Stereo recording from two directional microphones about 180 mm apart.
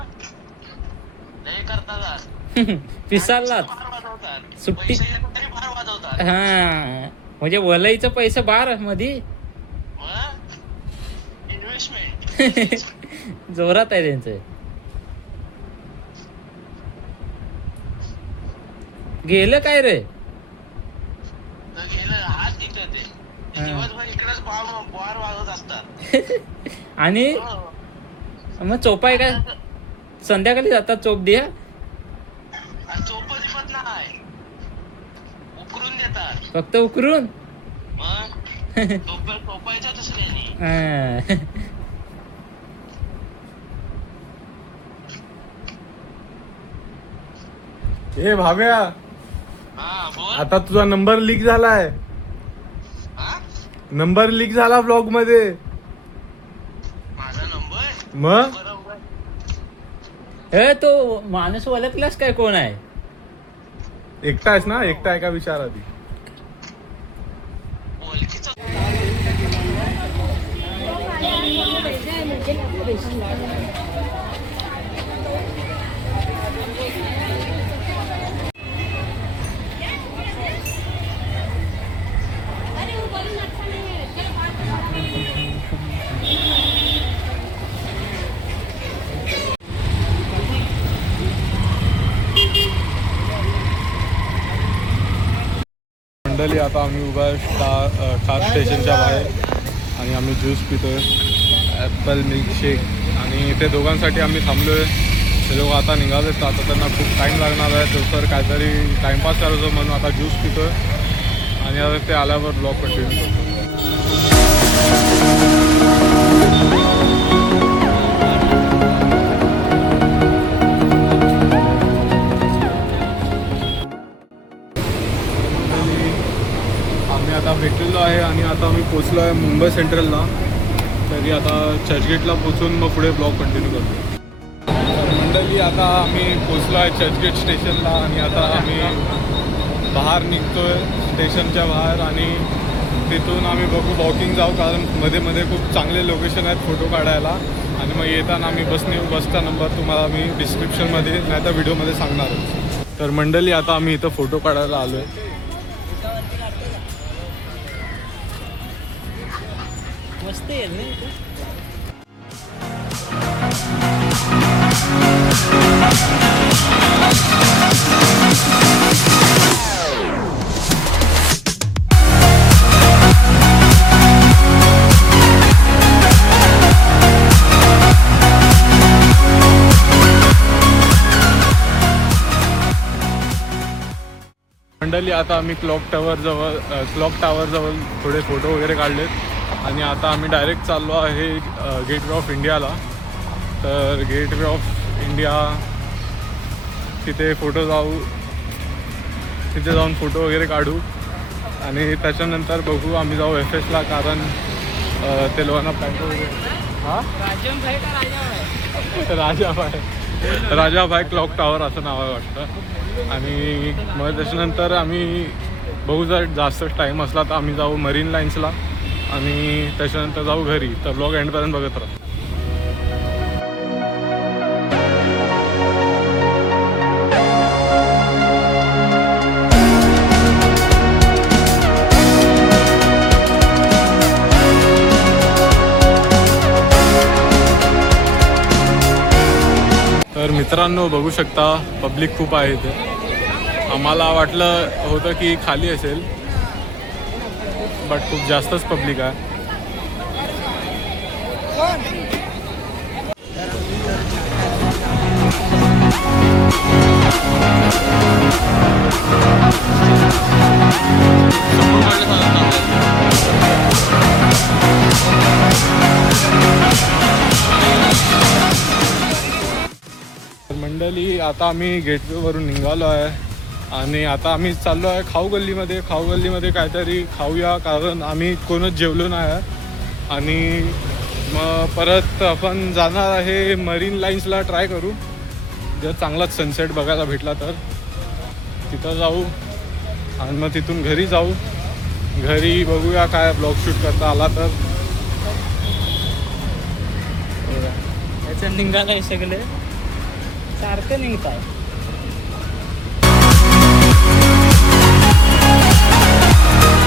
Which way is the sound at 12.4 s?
60° right (ahead or behind).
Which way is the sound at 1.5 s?
20° right (ahead or behind).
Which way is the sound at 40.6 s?
60° right (ahead or behind).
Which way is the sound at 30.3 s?
60° right (ahead or behind).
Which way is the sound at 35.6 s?
20° right (ahead or behind).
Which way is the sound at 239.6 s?
Centre (ahead or behind).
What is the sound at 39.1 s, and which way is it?
Speech, 25° right (ahead or behind).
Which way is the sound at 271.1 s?
15° left (ahead or behind).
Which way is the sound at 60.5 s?
55° right (ahead or behind).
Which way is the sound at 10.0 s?
25° right (ahead or behind).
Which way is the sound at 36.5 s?
60° right (ahead or behind).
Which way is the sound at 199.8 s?
Centre (ahead or behind).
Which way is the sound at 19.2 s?
60° right (ahead or behind).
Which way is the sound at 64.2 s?
15° right (ahead or behind).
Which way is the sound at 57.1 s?
20° right (ahead or behind).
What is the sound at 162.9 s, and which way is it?
Music, centre (ahead or behind).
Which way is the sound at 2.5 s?
55° right (ahead or behind).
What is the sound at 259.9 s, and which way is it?
Music, centre (ahead or behind).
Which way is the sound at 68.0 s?
20° right (ahead or behind).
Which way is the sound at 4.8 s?
20° right (ahead or behind).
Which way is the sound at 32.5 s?
20° right (ahead or behind).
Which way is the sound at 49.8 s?
25° right (ahead or behind).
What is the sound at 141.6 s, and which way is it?
Vehicle, 15° left (ahead or behind).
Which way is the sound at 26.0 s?
60° right (ahead or behind).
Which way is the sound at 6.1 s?
60° right (ahead or behind).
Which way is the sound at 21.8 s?
25° right (ahead or behind).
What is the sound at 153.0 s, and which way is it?
Speech, 5° left (ahead or behind).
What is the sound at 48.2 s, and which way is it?
A man's voice, 15° right (ahead or behind).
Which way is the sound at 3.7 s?
20° right (ahead or behind).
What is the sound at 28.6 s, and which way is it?
A woman's voice, 60° right (ahead or behind).